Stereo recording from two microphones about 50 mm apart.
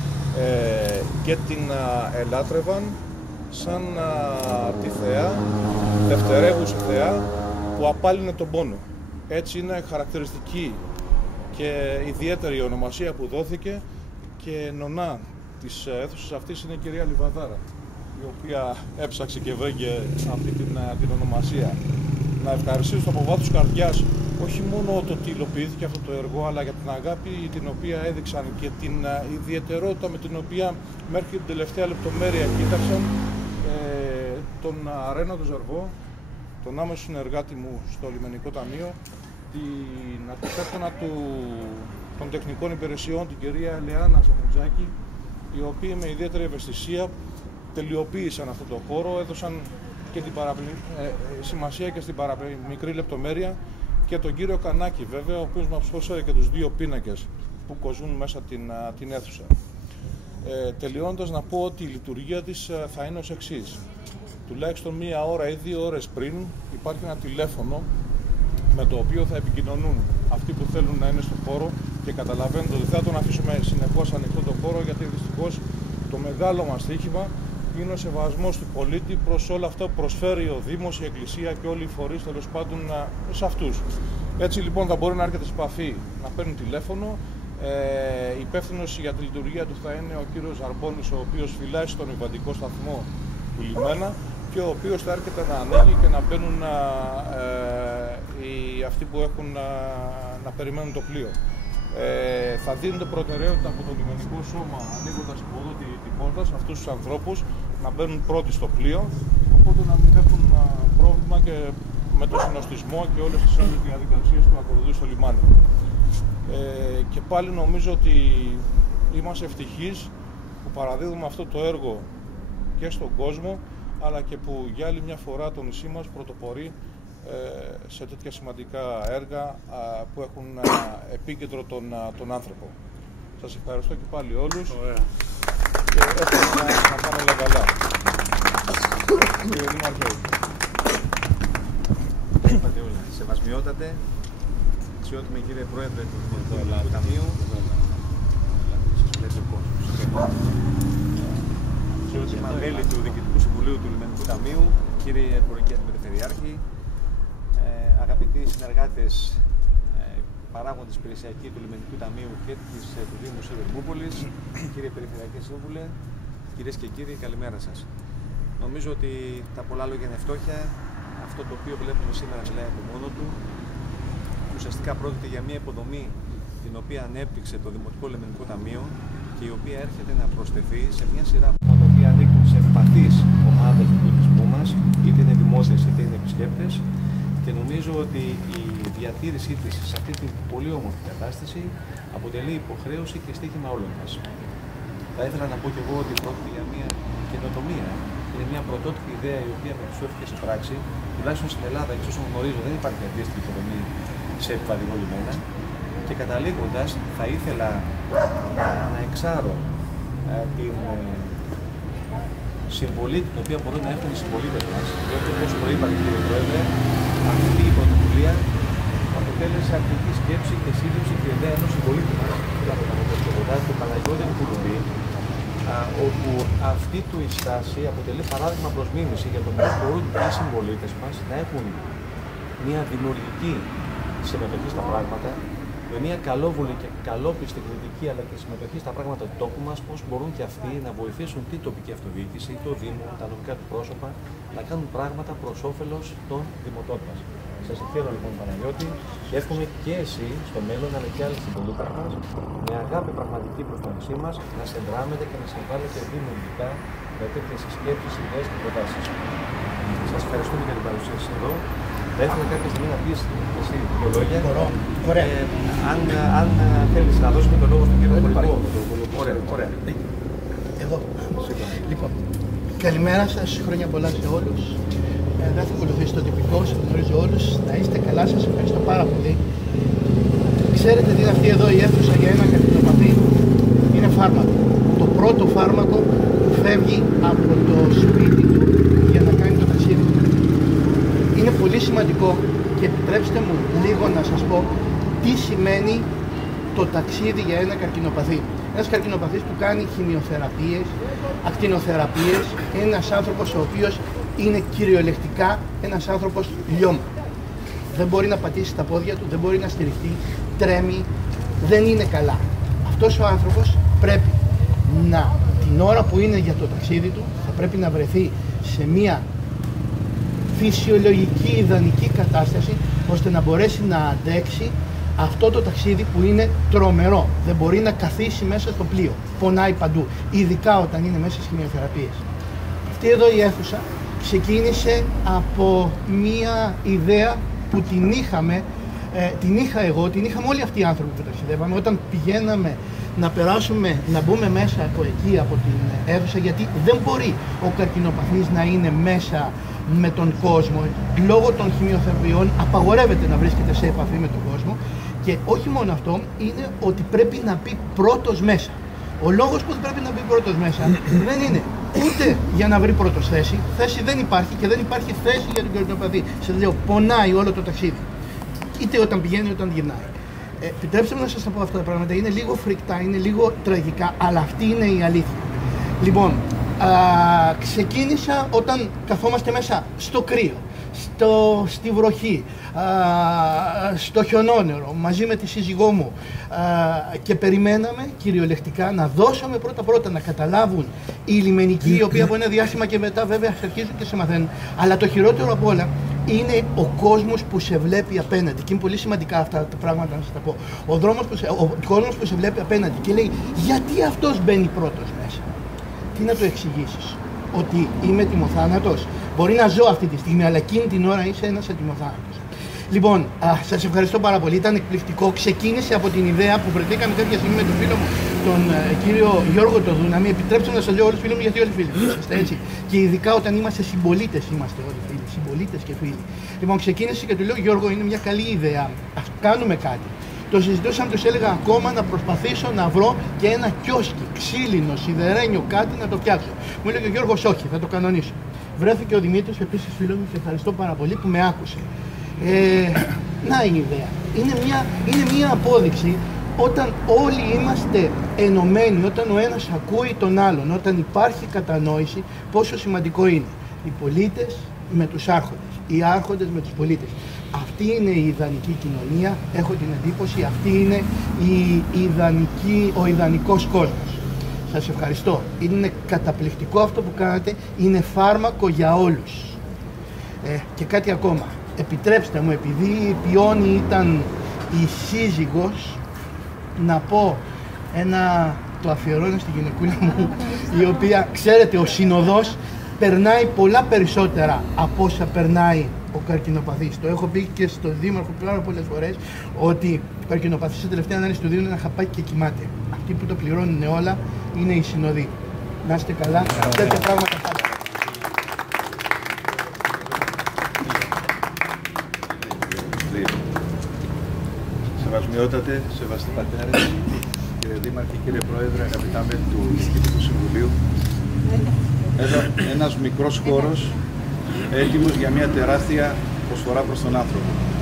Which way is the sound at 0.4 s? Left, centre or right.
Left.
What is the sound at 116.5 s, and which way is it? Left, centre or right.
Speech, centre.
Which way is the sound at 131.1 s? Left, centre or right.
Centre.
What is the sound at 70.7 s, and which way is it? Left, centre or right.
Speech, centre.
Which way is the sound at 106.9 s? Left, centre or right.
Centre.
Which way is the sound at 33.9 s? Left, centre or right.
Centre.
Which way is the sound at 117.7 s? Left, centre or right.
Centre.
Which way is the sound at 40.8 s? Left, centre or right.
Centre.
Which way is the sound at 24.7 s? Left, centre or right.
Centre.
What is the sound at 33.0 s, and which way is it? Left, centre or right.
Speech, centre.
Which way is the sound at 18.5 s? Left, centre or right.
Centre.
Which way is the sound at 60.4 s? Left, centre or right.
Centre.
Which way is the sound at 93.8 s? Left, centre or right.
Centre.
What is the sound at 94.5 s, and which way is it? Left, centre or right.
Speech, centre.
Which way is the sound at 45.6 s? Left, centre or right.
Centre.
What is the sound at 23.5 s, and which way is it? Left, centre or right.
Vehicle, centre.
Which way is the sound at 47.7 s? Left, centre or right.
Centre.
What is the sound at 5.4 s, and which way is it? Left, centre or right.
Speech, centre.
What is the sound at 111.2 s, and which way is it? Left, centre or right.
Speech, centre.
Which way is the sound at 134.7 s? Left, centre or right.
Right.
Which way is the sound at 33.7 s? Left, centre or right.
Centre.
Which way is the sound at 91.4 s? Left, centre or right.
Centre.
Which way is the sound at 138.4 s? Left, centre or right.
Right.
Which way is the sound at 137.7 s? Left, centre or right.
Right.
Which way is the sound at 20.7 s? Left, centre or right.
Centre.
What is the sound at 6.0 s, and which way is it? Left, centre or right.
Speech, centre.